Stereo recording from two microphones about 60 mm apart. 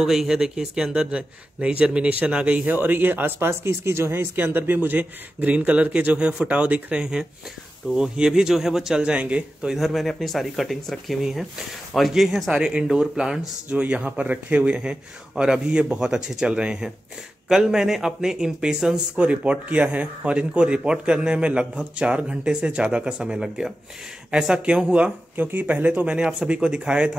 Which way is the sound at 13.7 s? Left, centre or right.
Centre.